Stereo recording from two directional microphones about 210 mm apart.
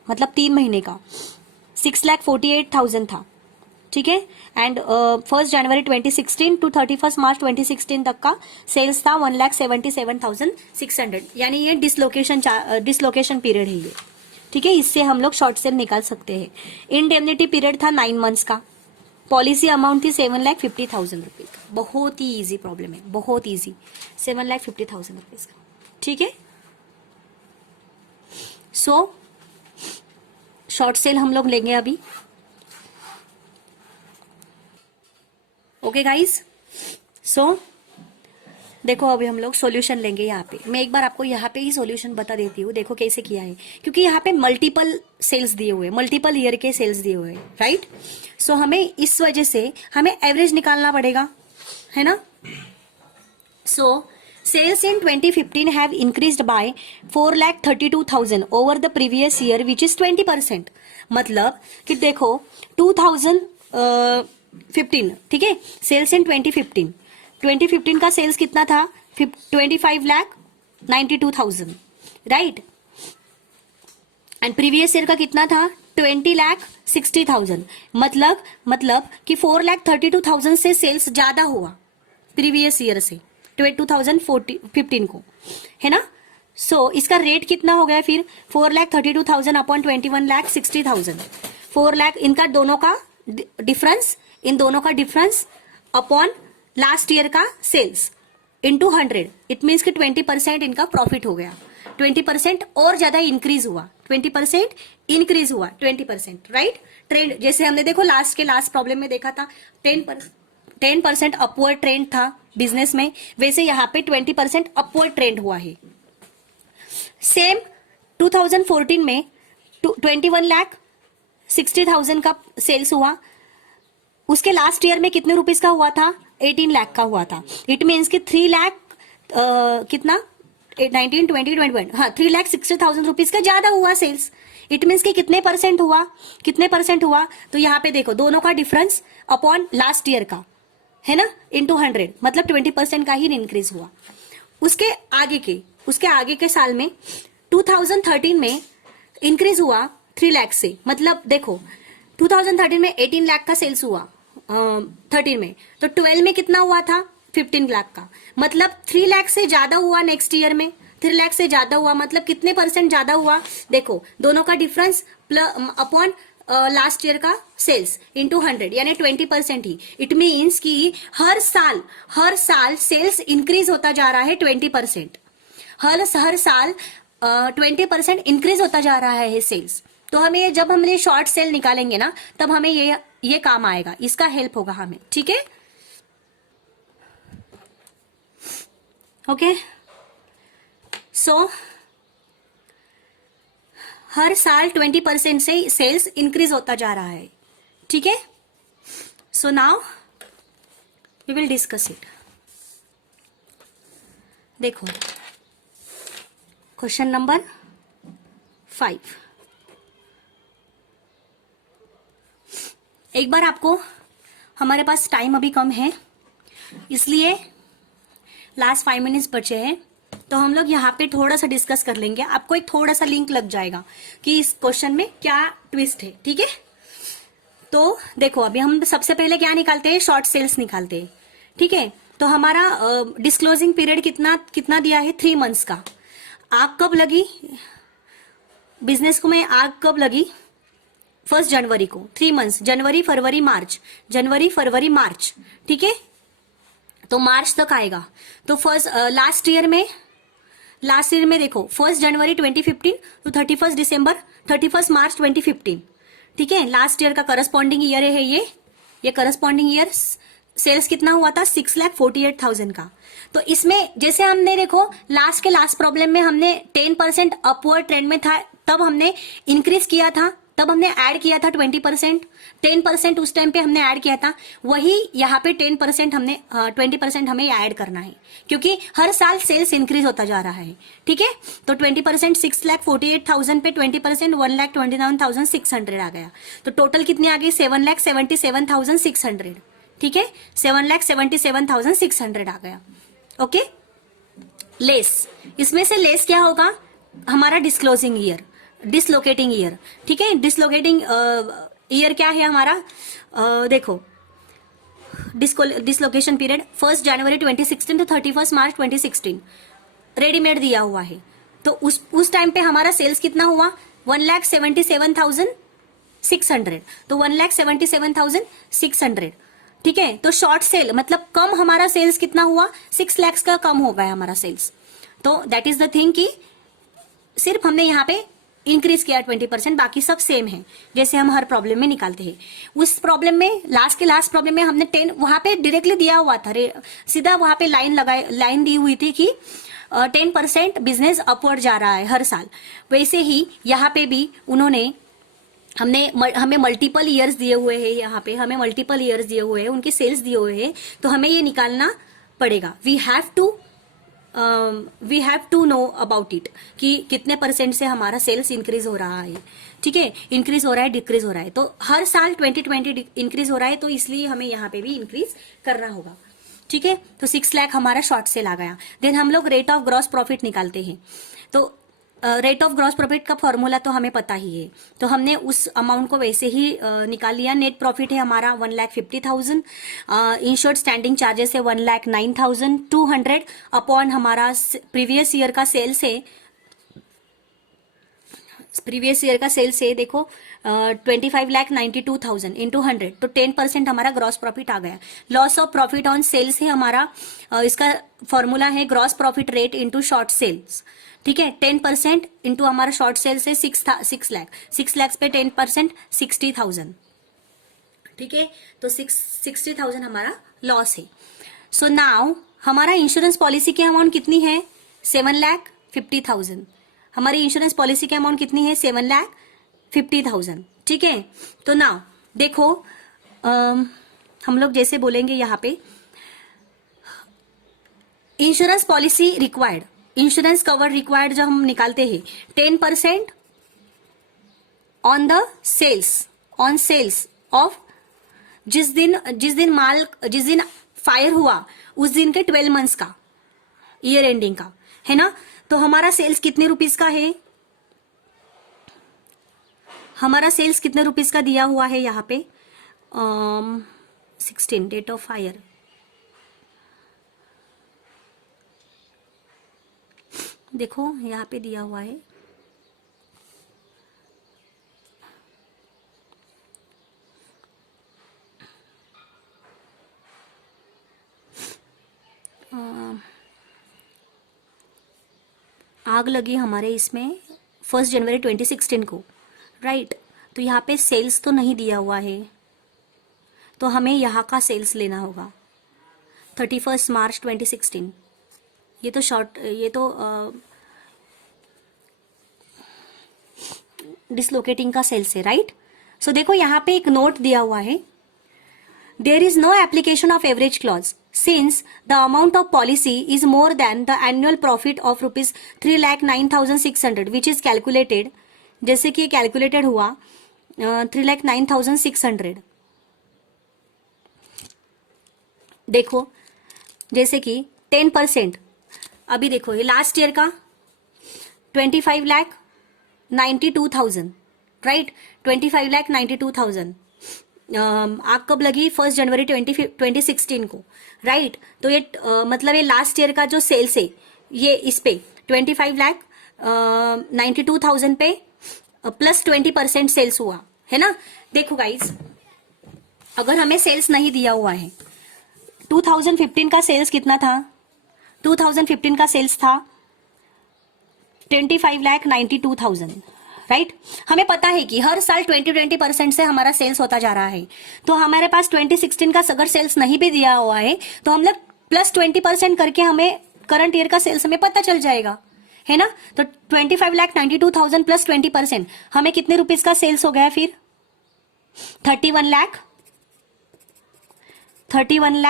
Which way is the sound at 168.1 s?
45° right (ahead or behind).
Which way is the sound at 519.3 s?
50° right (ahead or behind).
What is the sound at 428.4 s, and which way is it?
A woman's voice, 50° right (ahead or behind).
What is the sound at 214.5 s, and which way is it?
A woman's voice, 50° right (ahead or behind).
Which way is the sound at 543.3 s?
45° right (ahead or behind).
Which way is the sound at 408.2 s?
50° right (ahead or behind).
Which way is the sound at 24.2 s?
30° right (ahead or behind).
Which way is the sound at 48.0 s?
35° right (ahead or behind).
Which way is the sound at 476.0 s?
55° right (ahead or behind).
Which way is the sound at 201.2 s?
50° right (ahead or behind).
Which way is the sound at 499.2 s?
40° right (ahead or behind).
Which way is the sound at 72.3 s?
40° right (ahead or behind).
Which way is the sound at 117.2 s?
35° right (ahead or behind).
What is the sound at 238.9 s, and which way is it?
A woman's voice, 45° right (ahead or behind).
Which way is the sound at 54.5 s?
50° right (ahead or behind).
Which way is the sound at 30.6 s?
35° right (ahead or behind).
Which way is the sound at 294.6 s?
50° right (ahead or behind).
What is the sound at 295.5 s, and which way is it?
A woman's voice, 50° right (ahead or behind).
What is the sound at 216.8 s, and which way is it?
A woman's voice, 50° right (ahead or behind).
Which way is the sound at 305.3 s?
50° right (ahead or behind).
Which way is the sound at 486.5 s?
50° right (ahead or behind).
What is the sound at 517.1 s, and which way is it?
A woman's voice, 40° right (ahead or behind).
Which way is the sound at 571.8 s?
30° right (ahead or behind).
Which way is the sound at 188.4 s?
50° right (ahead or behind).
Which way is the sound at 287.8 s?
50° right (ahead or behind).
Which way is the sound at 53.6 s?
50° right (ahead or behind).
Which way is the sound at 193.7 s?
45° right (ahead or behind).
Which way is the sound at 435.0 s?
40° right (ahead or behind).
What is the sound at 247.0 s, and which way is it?
Speech, 50° right (ahead or behind).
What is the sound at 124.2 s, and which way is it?
A woman's voice, 30° right (ahead or behind).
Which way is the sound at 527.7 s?
45° right (ahead or behind).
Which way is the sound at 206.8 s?
40° right (ahead or behind).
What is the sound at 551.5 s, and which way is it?
A woman's voice, 35° right (ahead or behind).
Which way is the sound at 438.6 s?
45° right (ahead or behind).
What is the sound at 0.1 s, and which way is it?
Speech, 25° right (ahead or behind).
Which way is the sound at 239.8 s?
50° right (ahead or behind).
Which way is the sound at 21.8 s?
50° right (ahead or behind).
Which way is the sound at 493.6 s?
30° right (ahead or behind).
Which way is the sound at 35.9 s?
45° right (ahead or behind).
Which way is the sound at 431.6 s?
50° right (ahead or behind).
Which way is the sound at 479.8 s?
55° right (ahead or behind).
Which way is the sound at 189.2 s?
40° right (ahead or behind).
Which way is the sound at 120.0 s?
30° right (ahead or behind).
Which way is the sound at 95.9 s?
40° right (ahead or behind).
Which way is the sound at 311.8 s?
50° right (ahead or behind).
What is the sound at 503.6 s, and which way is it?
A woman's voice, 40° right (ahead or behind).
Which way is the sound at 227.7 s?
45° right (ahead or behind).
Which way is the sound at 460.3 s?
50° right (ahead or behind).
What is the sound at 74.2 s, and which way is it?
A woman's voice, 40° right (ahead or behind).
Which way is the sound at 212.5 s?
45° right (ahead or behind).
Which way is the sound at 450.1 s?
50° right (ahead or behind).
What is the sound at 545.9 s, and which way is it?
A woman's voice, 30° right (ahead or behind).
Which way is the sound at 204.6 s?
55° right (ahead or behind).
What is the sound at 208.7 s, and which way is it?
Speech, 40° right (ahead or behind).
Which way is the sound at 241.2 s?
50° right (ahead or behind).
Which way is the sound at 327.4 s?
50° right (ahead or behind).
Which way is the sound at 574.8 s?
35° right (ahead or behind).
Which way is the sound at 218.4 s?
45° right (ahead or behind).